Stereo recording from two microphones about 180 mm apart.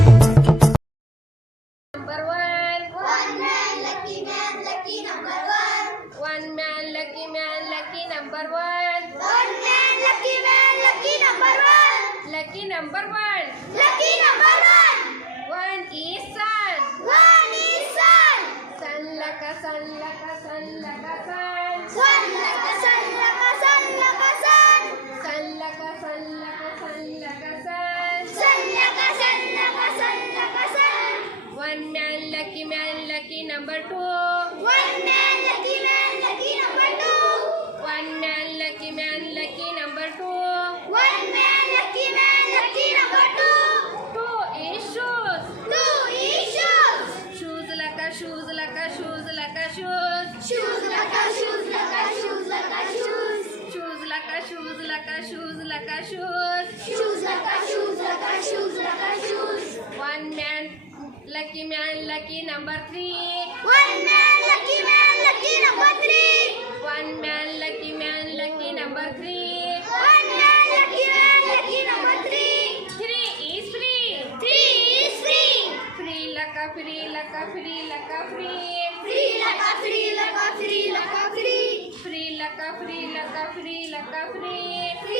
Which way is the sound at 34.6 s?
65° right (ahead or behind).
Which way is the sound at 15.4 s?
5° right (ahead or behind).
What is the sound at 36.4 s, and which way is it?
Children playing, 65° right (ahead or behind).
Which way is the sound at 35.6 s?
65° right (ahead or behind).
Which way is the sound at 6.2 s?
Centre (ahead or behind).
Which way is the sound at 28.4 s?
45° right (ahead or behind).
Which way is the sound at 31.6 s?
5° right (ahead or behind).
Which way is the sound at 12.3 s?
Centre (ahead or behind).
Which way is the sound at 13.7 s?
30° right (ahead or behind).